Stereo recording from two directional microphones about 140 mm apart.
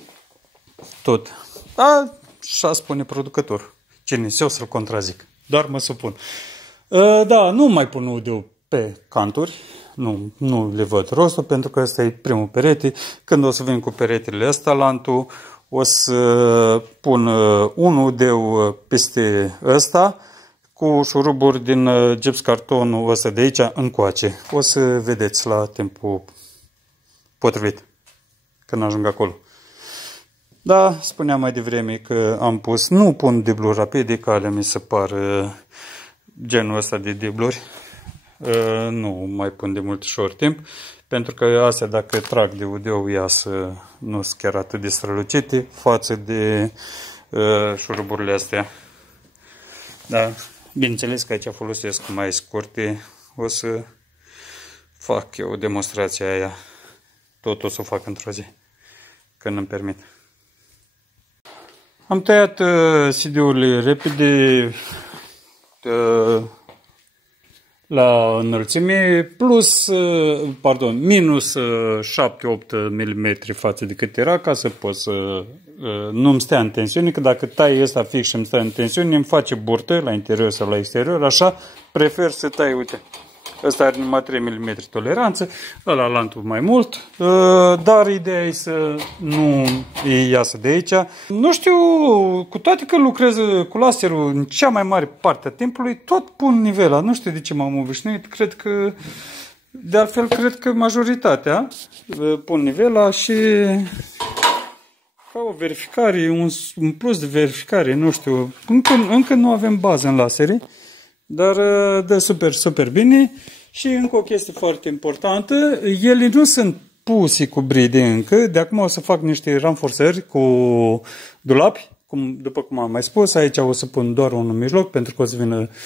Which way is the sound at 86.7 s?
40° right (ahead or behind).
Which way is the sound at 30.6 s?
35° right (ahead or behind).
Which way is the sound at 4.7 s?
25° right (ahead or behind).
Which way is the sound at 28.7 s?
25° right (ahead or behind).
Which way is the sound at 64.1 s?
30° right (ahead or behind).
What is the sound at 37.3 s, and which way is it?
Speech, centre (ahead or behind).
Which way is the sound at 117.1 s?
10° left (ahead or behind).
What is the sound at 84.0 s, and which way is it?
Speech, 10° right (ahead or behind).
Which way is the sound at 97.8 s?
40° right (ahead or behind).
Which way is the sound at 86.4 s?
30° right (ahead or behind).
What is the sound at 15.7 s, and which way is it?
Mantra, 25° right (ahead or behind).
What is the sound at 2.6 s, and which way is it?
Speech, 40° right (ahead or behind).